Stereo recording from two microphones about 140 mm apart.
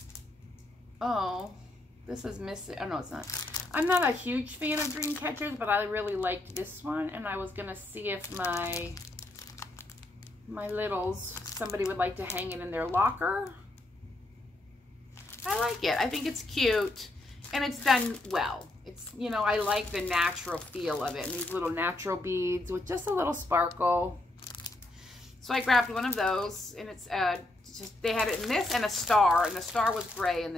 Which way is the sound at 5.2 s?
15° right (ahead or behind).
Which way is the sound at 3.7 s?
15° right (ahead or behind).